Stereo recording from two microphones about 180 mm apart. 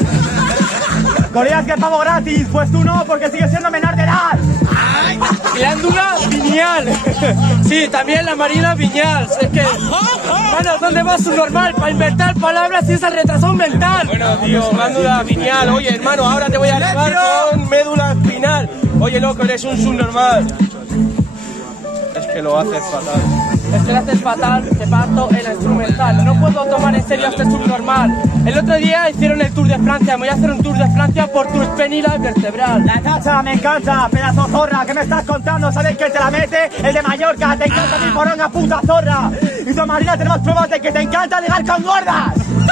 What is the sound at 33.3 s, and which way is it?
Speech, 10° left (ahead or behind).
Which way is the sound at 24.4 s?
10° left (ahead or behind).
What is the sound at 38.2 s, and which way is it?
Speech, 5° left (ahead or behind).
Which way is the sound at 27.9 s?
Centre (ahead or behind).